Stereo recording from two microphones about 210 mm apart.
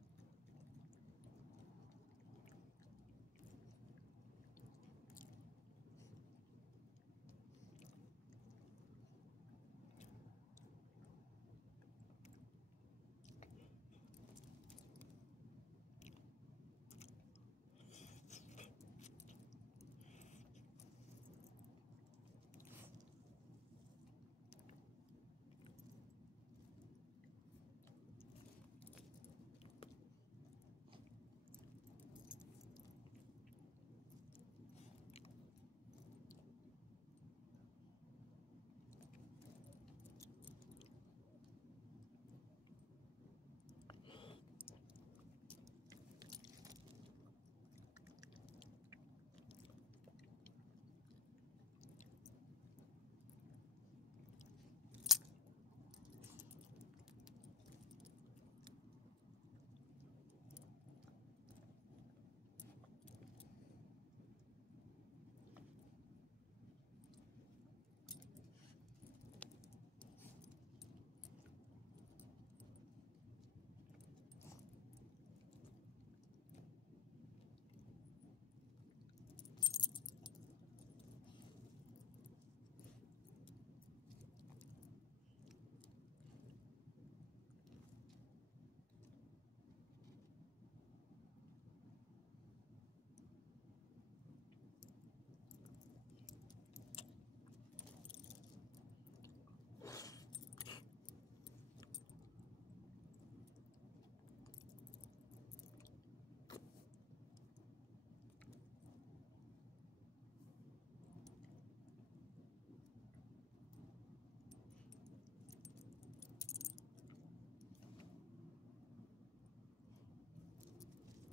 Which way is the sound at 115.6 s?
15° left (ahead or behind).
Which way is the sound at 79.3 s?
20° left (ahead or behind).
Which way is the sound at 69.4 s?
5° left (ahead or behind).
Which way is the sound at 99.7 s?
15° left (ahead or behind).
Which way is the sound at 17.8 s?
35° left (ahead or behind).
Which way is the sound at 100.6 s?
20° left (ahead or behind).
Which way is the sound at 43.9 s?
25° left (ahead or behind).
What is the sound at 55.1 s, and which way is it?
Biting, centre (ahead or behind).